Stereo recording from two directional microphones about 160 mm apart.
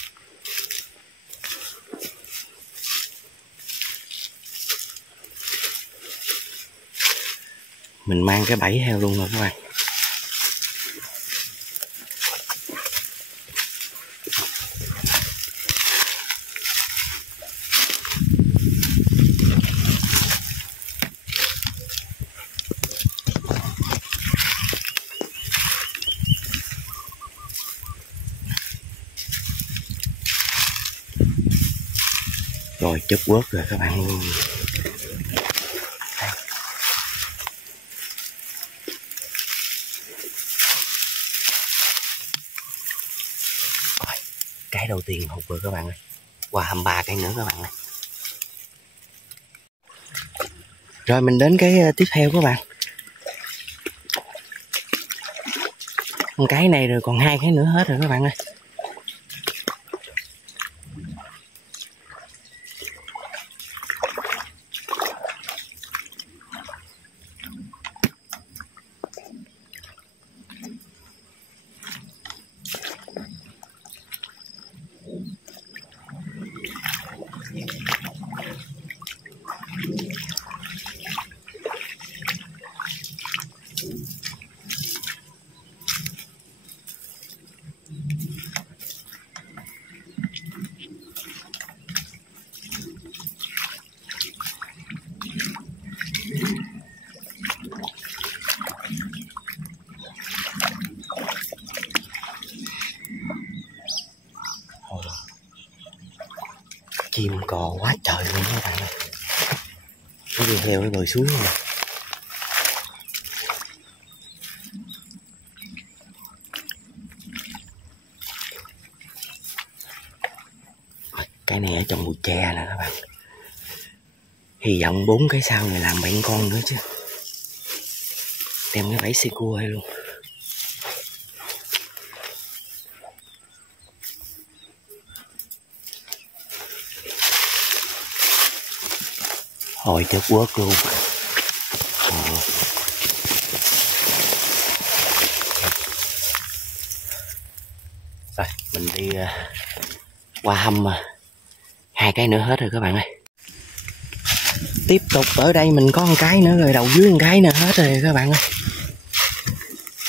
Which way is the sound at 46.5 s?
Centre (ahead or behind).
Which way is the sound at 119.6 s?
5° right (ahead or behind).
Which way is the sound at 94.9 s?
Centre (ahead or behind).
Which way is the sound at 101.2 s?
5° left (ahead or behind).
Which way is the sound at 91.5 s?
10° right (ahead or behind).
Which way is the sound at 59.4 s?
15° right (ahead or behind).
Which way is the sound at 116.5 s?
5° right (ahead or behind).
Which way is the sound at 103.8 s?
60° right (ahead or behind).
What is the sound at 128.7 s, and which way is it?
Speech, 5° left (ahead or behind).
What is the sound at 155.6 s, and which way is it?
Speech, 5° left (ahead or behind).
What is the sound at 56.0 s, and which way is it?
Speech, 15° right (ahead or behind).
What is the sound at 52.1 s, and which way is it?
Speech, 5° left (ahead or behind).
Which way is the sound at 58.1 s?
10° right (ahead or behind).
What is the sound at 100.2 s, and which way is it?
Splash, 5° right (ahead or behind).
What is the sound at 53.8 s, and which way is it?
Drip, 5° right (ahead or behind).